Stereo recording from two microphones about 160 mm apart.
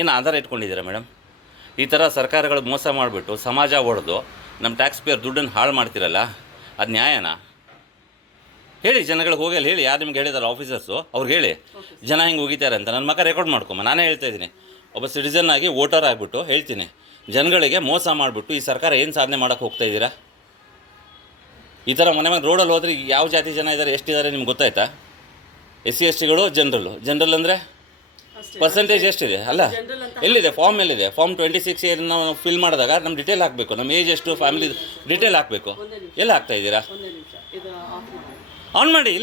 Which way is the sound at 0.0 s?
30° right (ahead or behind).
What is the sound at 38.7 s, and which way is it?
Speech, 40° right (ahead or behind).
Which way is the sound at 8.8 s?
30° right (ahead or behind).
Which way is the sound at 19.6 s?
50° right (ahead or behind).